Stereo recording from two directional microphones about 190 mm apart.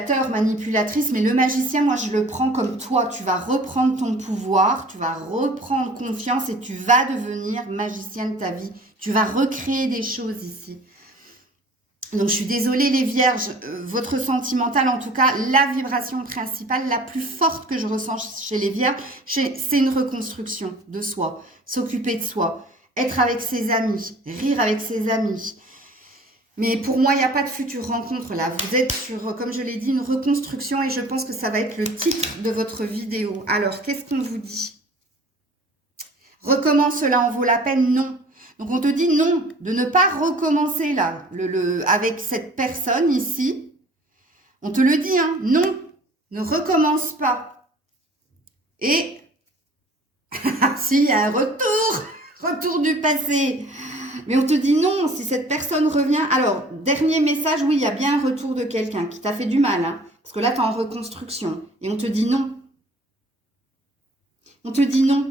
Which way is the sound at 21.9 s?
45° right (ahead or behind).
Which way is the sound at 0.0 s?
45° right (ahead or behind).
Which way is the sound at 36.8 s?
45° right (ahead or behind).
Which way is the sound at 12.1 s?
45° right (ahead or behind).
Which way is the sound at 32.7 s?
55° right (ahead or behind).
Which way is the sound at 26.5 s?
50° right (ahead or behind).